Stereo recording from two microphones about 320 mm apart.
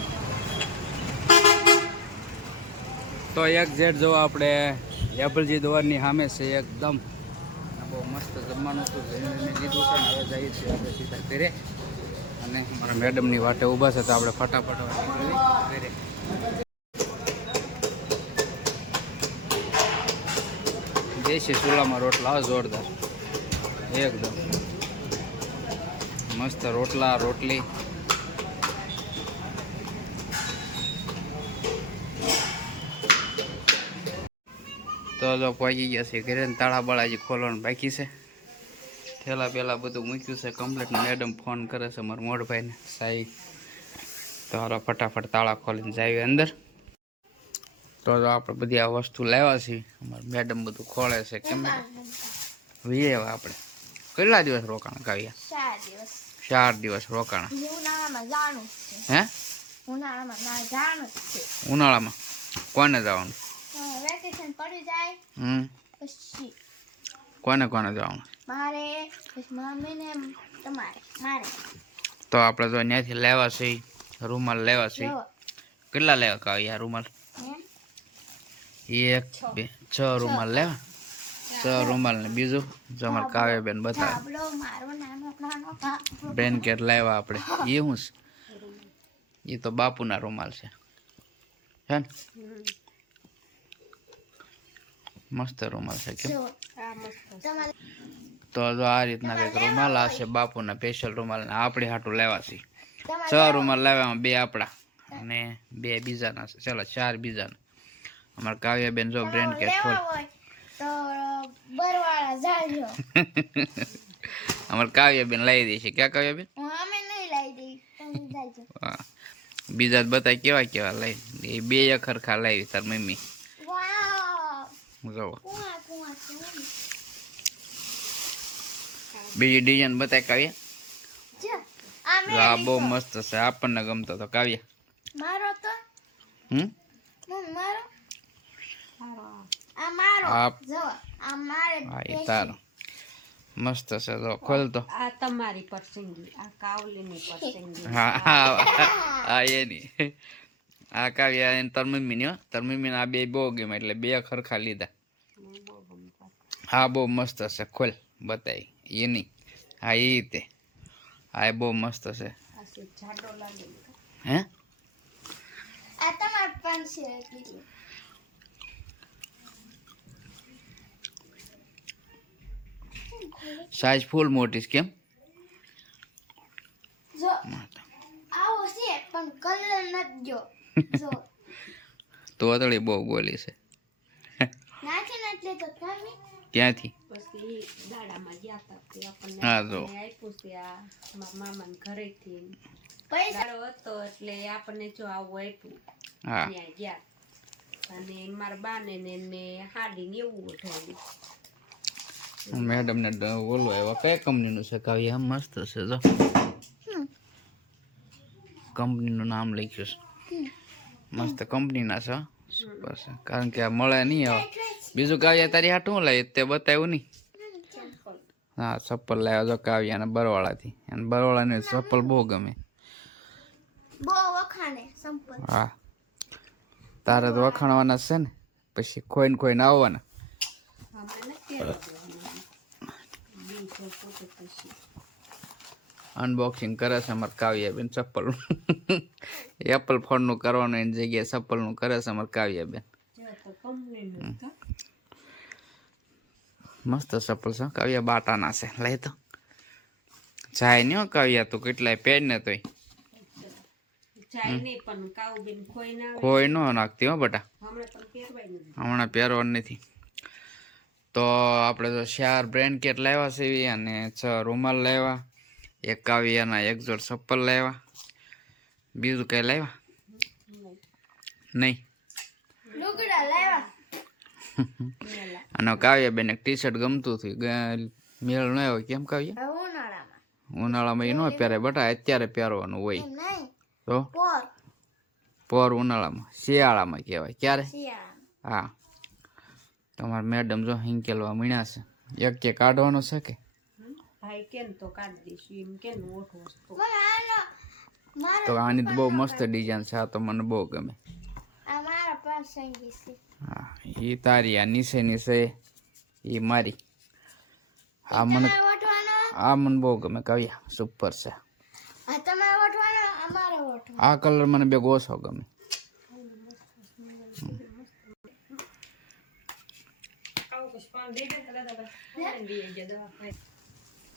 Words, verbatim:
તો એક જેટ જો આપણે યાબલજી દ્વારની સામે છે એકદમ બહુ મસ્ત જમવાનું હતું, જમીને લીધું છે ને હવે જઈએ છીએ આપણે સીધા ઘરે અને મારા મેડમની વાટે ઊભા છે તો આપણે ફટાફટ ઘરે. દેશી ચૂલામાં રોટલા જોરદાર એકદમ મસ્ત રોટલા રોટલી. તો જો પહોંચી ગયા છે ઘરે ને તાળા બાળા હજી ખોલવાનું બાકી છે. થેલા પહેલાં બધું મૂક્યું છે કમ્પ્લીટ. મેડમ ફોન કરે છે મારા મોટભાઈને સાહેબ તો હાલો ફટાફટ તાળા ખોલીને જાય અંદર. તો આપણે બધી આ વસ્તુ લાવ્યા છીએ. અમારે મેડમ બધું ખોળે છે કેમ વીએ આપણે કેટલા દિવસ રોકાણ કાવ્યા? ચાર દિવસ રોકાણ. હે ઉનાળામાં કોને જવાનું? હમ કોને કોને જવાનું? તો આપણે તો ત્યાંથી લેવા છે રૂમાલ લેવા છે. કેટલા લેવા કાવ્યા રૂમાલ? એક બે છ રૂમાલ લેવા. છ રૂમાલ ને બીજું જો અમારે કાવ્યા બેન બતાવે બ્લેન્કેટ લાવ્યા આપણે. એ શું છે? એ તો બાપુના રૂમાલ છે હે ને? મસ્ત રૂમાલ છે કેમ? તો જો આ રીતના કંઈક રૂમાલ આ છે બાપુના સ્પેશિયલ રૂમાલ ને આપણે હાટું લેવા છે. છ રૂમાલ લાવ્યા, બે આપણા અને બે બીજાના છે. ચાલો ચાર બીજાના. અમારે કાવ્યા બેન જો બ્લેન્કેટ ખોલ. અમારે કાવ્યા બેન લાવી દે છે. ક્યાં કાવ્યા બેન? બીજા બતાય કેવા કેવા લઈ એ બે ખરખા લાવી તાર મમ્મી. જો બીજી ડિઝાઇન બતાય કાવ્યા. આ બહુ મસ્ત છે, આપણને ગમતો તો કાવ્યા. હમ તારો મસ્ત છે તો ખોલતો. આ તમારી પસંદગી. આ કાવલીની પસંદગી. હા હા એની આ કાવ્યા એને તાર મમ્મીની હો. તાર મમ્મીને આ બે બહુ ગમે એટલે બે ખરખા લીધા. હા બહુ મસ્ત છે, ખોલ બતાવી એની. હા એ રીતે હા એ બહુ મસ્ત છે. હે आता मला पण शेअर केली. साइज फुल मोटी केम जो આવો છે પણ કલર નથી જો જો તો અતળી બહુ બોલી છે નાચે નાચે તો તમે ક્યાંથી પછી દાડામાં ગયા હતા તે આપણને આપ્યું છે આ મારા મામાના ઘરેથી પૈસા હતો એટલે આપણને જો આવું આપ્યું હા ત્યાં ગયા અને મારા બાને ને હાડી ને એવું ઉઠાવ્યું. मैडम ने बोलो है वो कई कंपनी नु से कावी हम मस्त से जो कंपनी नु नाम लिख्યું છે मस्त कंपनी ना છે બસ કારણ કે આ મળે નહીં હવે બીજું કાવ્યા તારી હાટ હું લઈ તે બતાવ્યું નહીં. હા ચપ્પલ લાવ્યો જો કાવ્યાને બરવાળાથી અને બરવાળાને ચપ્પલ બહુ ગમે બહુ વખાણે ચપ્પલ. હા તારે તો વખાણવાના છે ને પછી કોઈને કોઈને આવવાના. अनबॉक्सिंग करे से अमर काव्याबेन चप्पल एप्पल फोन नु करवानो एनी जग्याए चप्पल नु करे से अमर काव्याबेन मस्त चप्पल से काव्या बाटाना से लई तो जाय न्यो काव्या तो કેટલાય પેડ ને તોય જાય નહીં પણ કાવ્યાબેન કોઈ ના કોઈ નો નાખતી હો બેટા હમણે પણ પહેરવાય નથી હમણે પહેરવાનું નથી. तो આપણે તો ચાર બ્રેન્ડ કેટ લાવ્યા છે અને છ રૂમાલ લાવ્યા એક કાવ્યાના એક જોડ ચપ્પલ લાવ્યા બીજું કઈ લાવ્યા નહીં લુગડા લાવ્યા અને કાવ્યાબેન એક ટી શર્ટ ગમતું હતું મેળ ન આવ્યો કેમ કાવ્યા ઉનાળામાં ઉનાળામાં એ નો પહેરે બટા અત્યારે પહેરવાનું હોય તો પોર પોર ઉનાળામાં શિયાળામાં કહેવાય ક્યારે હા તમારા મેડમ જો હિંકેલવા મીણ્યા છે એક કે કાઢવાનો છે કે ભાઈ કેમ તો કાઢી દઈશું એમ કેમ ઓઠો તો આની તો બહુ મસ્ત ડિઝાઇન છે આ તો મને બહુ ગમે આ મારા પાસે છે. હા ઈ તારી આ નીચે નીચે ઈ મારી આ મને આ મને બહુ ગમે કાવ્યા સુપર છે. આ તમારે ઓઠવાનો અમારો ઓઠો આ કલર મને બે ગોસો ગમે.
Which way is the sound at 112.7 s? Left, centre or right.
Centre.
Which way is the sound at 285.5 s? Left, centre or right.
Centre.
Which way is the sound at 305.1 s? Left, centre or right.
Centre.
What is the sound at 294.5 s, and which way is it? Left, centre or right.
Speech, centre.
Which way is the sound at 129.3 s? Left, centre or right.
Centre.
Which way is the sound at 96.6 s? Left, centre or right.
Centre.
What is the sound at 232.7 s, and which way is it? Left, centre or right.
Pig, centre.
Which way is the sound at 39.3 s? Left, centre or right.
Centre.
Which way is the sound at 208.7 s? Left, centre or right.
Centre.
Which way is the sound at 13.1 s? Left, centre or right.
Centre.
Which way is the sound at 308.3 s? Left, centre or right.
Left.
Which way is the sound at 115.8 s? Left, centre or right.
Centre.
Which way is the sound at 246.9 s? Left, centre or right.
Centre.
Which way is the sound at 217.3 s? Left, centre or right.
Centre.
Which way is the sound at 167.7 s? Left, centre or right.
Centre.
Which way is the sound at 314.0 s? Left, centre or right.
Centre.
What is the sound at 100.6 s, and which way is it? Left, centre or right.
Speech, centre.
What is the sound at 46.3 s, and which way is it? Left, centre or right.
Speech, centre.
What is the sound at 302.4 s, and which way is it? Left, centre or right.
Speech, left.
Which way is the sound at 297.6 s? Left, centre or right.
Centre.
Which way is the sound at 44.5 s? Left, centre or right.
Centre.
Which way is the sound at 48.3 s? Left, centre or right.
Centre.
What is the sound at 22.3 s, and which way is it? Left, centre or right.
Speech, centre.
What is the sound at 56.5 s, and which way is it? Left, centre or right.
Speech, centre.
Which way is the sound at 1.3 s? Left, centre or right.
Centre.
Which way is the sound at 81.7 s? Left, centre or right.
Centre.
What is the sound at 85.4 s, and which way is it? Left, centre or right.
Speech, centre.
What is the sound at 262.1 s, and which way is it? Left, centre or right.
Speech, centre.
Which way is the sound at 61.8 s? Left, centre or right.
Centre.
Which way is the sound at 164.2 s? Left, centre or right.
Centre.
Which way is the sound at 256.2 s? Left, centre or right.
Centre.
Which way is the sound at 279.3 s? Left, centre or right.
Centre.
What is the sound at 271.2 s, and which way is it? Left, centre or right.
Chewing, centre.